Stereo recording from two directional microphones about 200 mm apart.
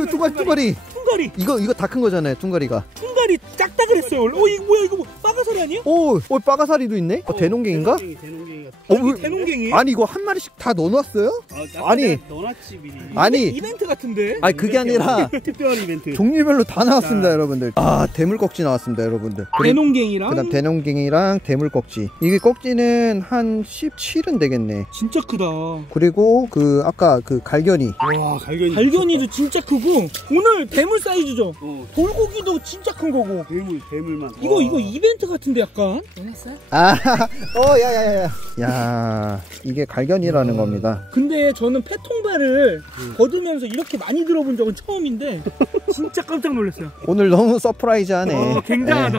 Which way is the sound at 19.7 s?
30° right (ahead or behind).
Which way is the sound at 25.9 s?
10° left (ahead or behind).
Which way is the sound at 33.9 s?
35° right (ahead or behind).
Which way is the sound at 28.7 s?
25° right (ahead or behind).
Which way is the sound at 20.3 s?
5° right (ahead or behind).